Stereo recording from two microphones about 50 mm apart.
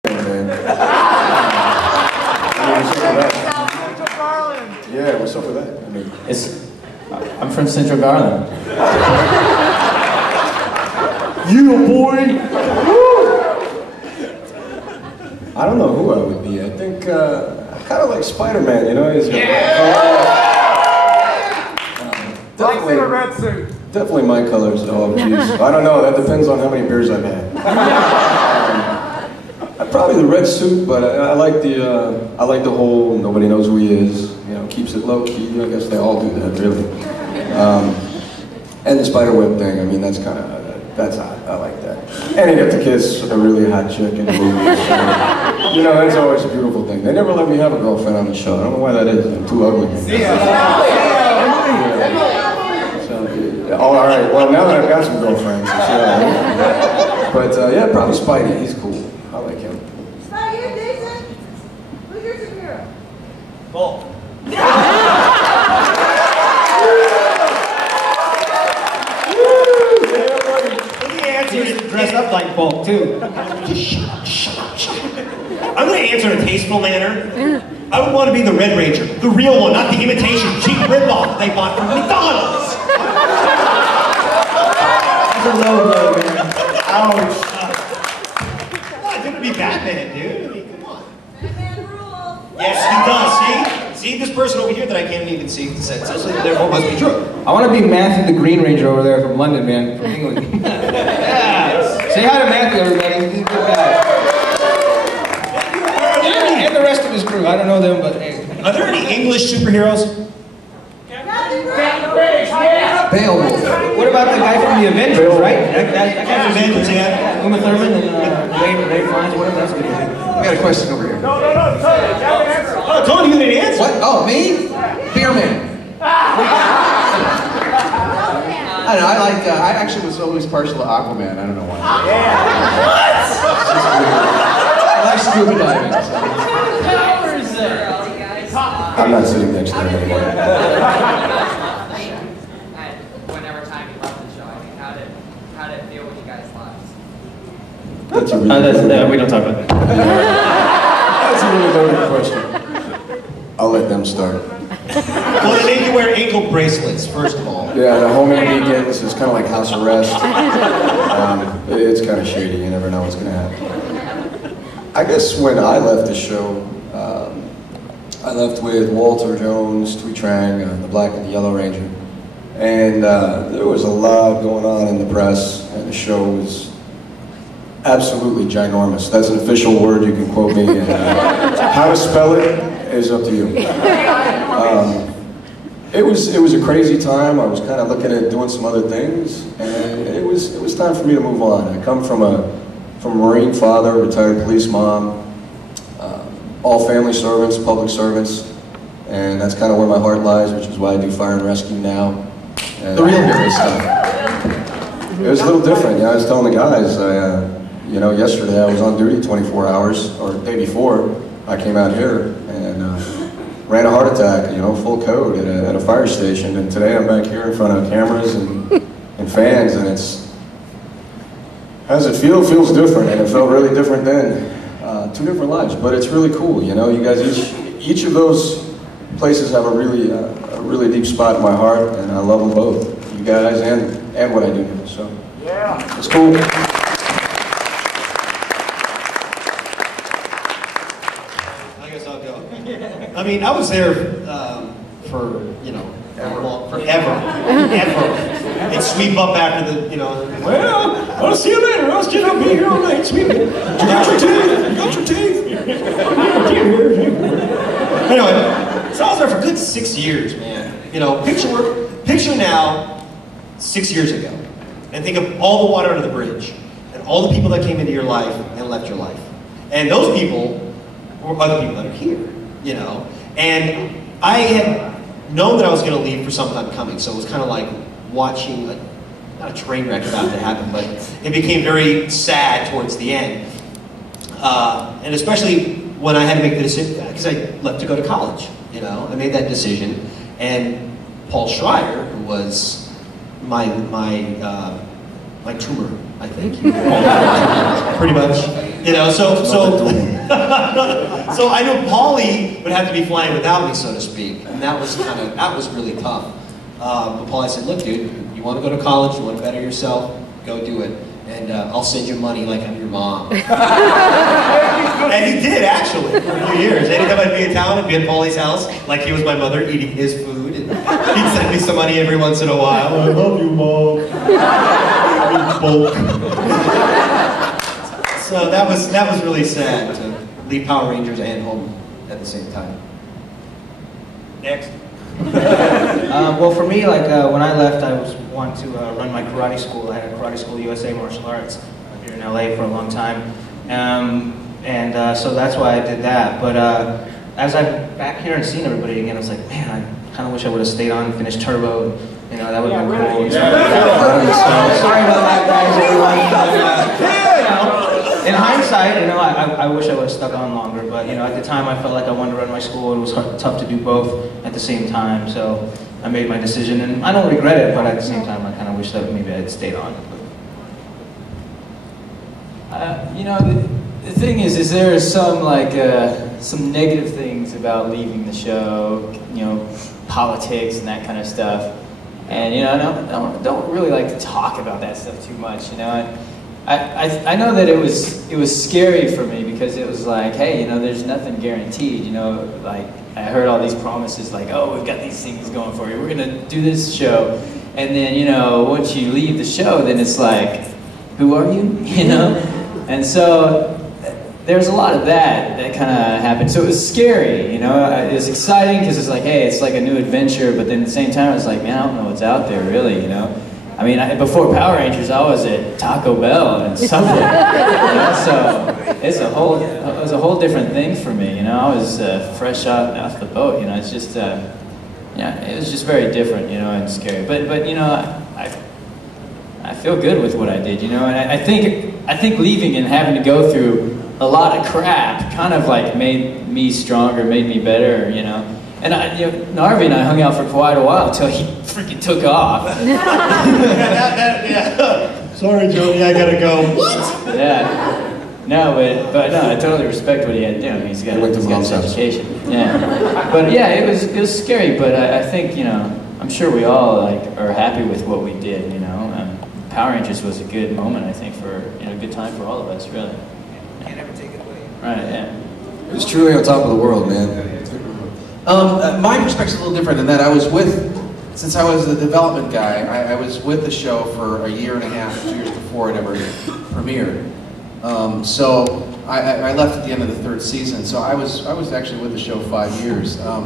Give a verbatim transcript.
man. I mean, what's up for that? Yeah, what's up for that? I mean, it's. I'm from Central Garland. You boy. I don't know who I would be. I think uh, kind of like Spider-Man. You know, he's got yeah. uh, definitely a red suit. Definitely my colors, dog. Jeez. I don't know. That depends on how many beers I've had. um, probably the red suit, but I, I like the uh, I like the whole nobody knows who he is. You know, keeps it low key. I guess they all do that, really. Um, and the spiderweb thing. I mean, that's kind of uh, that's hot. I like that. And you get to kiss a really hot chick in the movie. So, you know, that's always a beautiful thing. They never let me have a girlfriend on the show. I don't know why that is. I'm too ugly. Oh, all right. Well, now that I've got some girlfriends, uh, but uh, yeah, probably Spidey. He's cool. I like him. Spidey, you're decent. Who's your superhero? Bolt. He gets dressed up like Bolt too. Just shut up, shut up, shut up. I'm going to answer in a tasteful manner. I would want to be the Red Ranger, the real one, not the imitation cheap ripoff they bought from McDonald's. That's a low blow, man. Ouch. Uh, no, it's going to be Batman, dude. I mean, come on. Batman rules. Yes, he does. See? See this person over here that I can't even see. Therefore, must be true. I want to be Matthew the Green Ranger over there from London, man, from England. Yes. Say hi to Matthew, everybody. He's a good guy. Yeah, and the rest of his crew. I don't know them, but hey. Are there any English superheroes? Beowulf. What about the guy from the Avengers, right? That, that, that guy's Avengers, yeah. Uma Thurman and uh, Ray, Ray Fiennes, whatever that's going to be. We got a question over here. No, no, no, Tony, you have an answer. Oh, Tony, you didn't answer. What? Oh, me? Beer Man. I don't know, I like, uh, I actually was always partial to Aquaman. I don't know why. Yeah. What? I like scuba diving. Powers there. I'm not sitting next to him anymore. Whenever time you left the show, I mean, how did how did it feel when you guys left? That's a really uh, that's, uh, we don't talk about that. That's a really loaded question. I'll let them start. Well, they make you wear ankle bracelets, first of all. Yeah, the homing weekends is kind of like house arrest. Um, it's kind of shady. You never know what's going to happen. I guess when I left the show, um, I left with Walter Jones, Thuy Trang, uh, the Black and the Yellow Ranger. And uh, there was a lot going on in the press, and the show was absolutely ginormous. That's an official word, you can quote me. And, uh, how to spell it is up to you. Um, it was it was a crazy time. I was kind of looking at doing some other things, and it was it was time for me to move on. I come from a from a Marine father, retired police mom. All family servants, public servants, and that's kind of where my heart lies, which is why I do fire and rescue now. And the real hero stuff. It was a little different. Yeah, I was telling the guys, I, uh, you know, yesterday I was on duty twenty-four hours, or the day before I came out here and uh, ran a heart attack, you know, full code at a, at a fire station, and today I'm back here in front of cameras and, and fans, and it's, how does it feel? It feels different, and it felt really different then. Uh, two different lives, but it's really cool, you know. You guys, each each of those places have a really uh, a really deep spot in my heart, and I love them both, you guys and and what I do here. So yeah, it's cool. I'll go. I mean, I was there um, for, you know, Well, forever, ever, and sweep up after the, you know. Well, I'll see you later. I'll still be here all night sweeping. You got your teeth. You got your teeth. Anyway, so I was there for a good six years, man. You know, picture picture now, six years ago, and think of all the water under the bridge, and all the people that came into your life and left your life, and those people were other people that are here, you know. And I had known that I was going to leave for some time coming, so it was kind of like watching, like, not a train wreck about to happen, but it became very sad towards the end. Uh, and especially when I had to make the decision, because I left to go to college, you know, I made that decision, and Paul Schreier, who was my, my, uh, my tumor, I think, pretty much, you know, so, so, so I knew Paulie would have to be flying without me, so to speak, and that was kind of, that was really tough. Um, but Paulie said, look, dude, you want to go to college, you want to better yourself, go do it, and uh, I'll send you money like I'm your mom. And he did, actually, for a few years. Anytime I'd be in town, I'd be at Paulie's house, like he was my mother, eating his food, and he'd send me some money every once in a while. I love you, Mom. So that was, that was really sad to leave Power Rangers and home at the same time. Next. um, well, for me, like uh, when I left, I was wanting to uh, run my karate school. I had a karate school, U S A Martial Arts, uh, here in L A for a long time, um, and uh, so that's why I did that. But uh, as I'm back here and seeing everybody again, I was like, man, I kind of wish I would have stayed on and finished Turbo. You know, that would have yeah, been cool. Right. Yeah. So, so, sorry about that, guys. Everyone. But, uh, you know, in hindsight, you know, I, I wish I would have stuck on longer, but, you know, at the time I felt like I wanted to run my school, and it was hard, tough to do both at the same time, so I made my decision, and I don't regret it, but at the same time I kind of wish that maybe I had stayed on. Uh, you know, the, the thing is, is there are some, like, uh, some negative things about leaving the show, you know, politics and that kind of stuff, and, you know, I don't, don't, don't really like to talk about that stuff too much, you know, and, I, I, I know that it was it was scary for me because it was like, hey, you know, there's nothing guaranteed, you know, like I heard all these promises like, oh, we've got these things going for you, we're gonna do this show, and then, you know, once you leave the show, then it's like, who are you, you know, and so there's a lot of that that kind of happened, so it was scary, you know, it was exciting because it's like, hey, it's like a new adventure, but then at the same time, it's like, man, I don't know what's out there really, you know. I mean, I, before Power Rangers, I was at Taco Bell and Subway, you know, so it's a whole, it was a whole different thing for me, you know. I was uh, fresh out off the boat, you know. It's just, uh, yeah, it was just very different, you know, and scary. But, but you know, I, I feel good with what I did, you know, and I, I think, I think leaving and having to go through a lot of crap kind of like made me stronger, made me better, you know. And I, you know, Narvi and I hung out for quite a while until he freaking took off. yeah, that, that, yeah. Sorry, Joey, I gotta go. What? Yeah. No, but but no, I totally respect what he had to do. I mean, he's got, he's got his education. Yeah. But yeah, it was it was scary. But I, I think, you know, I'm sure we all like are happy with what we did. You know, um, Power Rangers was a good moment. I think for you know a good time for all of us, really. Can't ever take it away. Right. Yeah. It was truly on top of the world, man. Um, uh, my perspective is a little different in that I was with, since I was the development guy, I, I was with the show for a year and a half, two years before it ever premiered. Um, so I, I left at the end of the third season, so I was I was actually with the show five years. Um,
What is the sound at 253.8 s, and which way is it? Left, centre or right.
Chatter, centre.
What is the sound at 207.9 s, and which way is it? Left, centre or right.
A man's voice, centre.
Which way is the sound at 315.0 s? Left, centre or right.
Centre.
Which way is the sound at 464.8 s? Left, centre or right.
Centre.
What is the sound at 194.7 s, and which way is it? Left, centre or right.
A man's voice, centre.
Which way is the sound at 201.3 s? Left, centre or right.
Centre.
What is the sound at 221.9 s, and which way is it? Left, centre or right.
A man's voice, centre.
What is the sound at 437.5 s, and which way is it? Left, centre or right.
A man's voice, centre.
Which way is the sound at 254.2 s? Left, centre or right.
Centre.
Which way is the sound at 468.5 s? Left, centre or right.
Centre.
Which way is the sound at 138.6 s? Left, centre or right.
Left.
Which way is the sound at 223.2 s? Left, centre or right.
Centre.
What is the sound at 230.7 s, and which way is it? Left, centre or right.
A man's voice, centre.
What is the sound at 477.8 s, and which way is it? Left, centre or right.
A man's voice, centre.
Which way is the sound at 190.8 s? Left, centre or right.
Centre.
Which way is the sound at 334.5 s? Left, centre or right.
Centre.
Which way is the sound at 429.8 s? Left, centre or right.
Centre.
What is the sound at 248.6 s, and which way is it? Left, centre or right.
A man's voice, centre.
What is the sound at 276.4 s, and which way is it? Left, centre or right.
A man's voice, centre.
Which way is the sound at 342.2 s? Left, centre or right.
Centre.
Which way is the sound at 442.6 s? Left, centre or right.
Centre.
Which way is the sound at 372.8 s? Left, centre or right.
Centre.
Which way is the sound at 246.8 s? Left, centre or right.
Centre.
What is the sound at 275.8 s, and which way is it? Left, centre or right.
A man's voice, centre.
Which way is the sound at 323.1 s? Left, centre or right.
Left.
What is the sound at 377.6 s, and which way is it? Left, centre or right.
A man's voice, centre.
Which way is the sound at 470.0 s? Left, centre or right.
Centre.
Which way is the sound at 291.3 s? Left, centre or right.
Centre.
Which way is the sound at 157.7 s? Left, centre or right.
Centre.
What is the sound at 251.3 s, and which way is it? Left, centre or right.
A man's voice, centre.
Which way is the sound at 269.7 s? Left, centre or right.
Centre.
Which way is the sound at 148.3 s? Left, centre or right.
Centre.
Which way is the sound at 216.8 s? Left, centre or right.
Centre.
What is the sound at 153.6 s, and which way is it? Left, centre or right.
A man's voice, centre.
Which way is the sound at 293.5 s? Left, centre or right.
Centre.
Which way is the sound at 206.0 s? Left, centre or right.
Centre.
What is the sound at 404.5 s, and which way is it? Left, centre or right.
A man's voice, centre.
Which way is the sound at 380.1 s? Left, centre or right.
Centre.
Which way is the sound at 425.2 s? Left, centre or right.
Centre.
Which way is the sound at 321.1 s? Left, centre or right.
Centre.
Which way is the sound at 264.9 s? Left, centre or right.
Centre.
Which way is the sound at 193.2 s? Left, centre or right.
Centre.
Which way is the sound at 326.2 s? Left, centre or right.
Centre.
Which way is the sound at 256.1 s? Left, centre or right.
Centre.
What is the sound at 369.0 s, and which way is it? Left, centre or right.
A man's voice, centre.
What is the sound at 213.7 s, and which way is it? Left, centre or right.
A man's voice, centre.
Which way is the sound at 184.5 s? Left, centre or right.
Centre.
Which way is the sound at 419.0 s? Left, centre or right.
Centre.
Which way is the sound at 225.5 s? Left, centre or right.
Centre.